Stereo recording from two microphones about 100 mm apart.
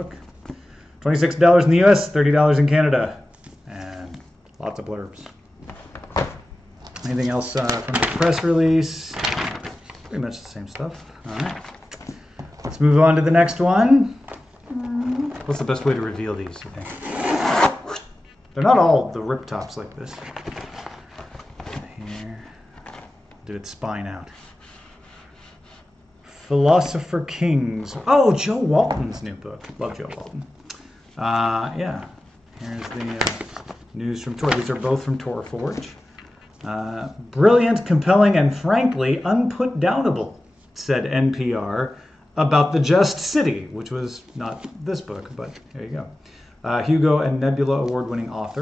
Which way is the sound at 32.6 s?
5° right (ahead or behind).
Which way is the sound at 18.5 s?
Centre (ahead or behind).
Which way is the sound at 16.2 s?
10° left (ahead or behind).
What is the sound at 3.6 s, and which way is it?
Sheep, 5° right (ahead or behind).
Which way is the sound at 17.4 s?
5° left (ahead or behind).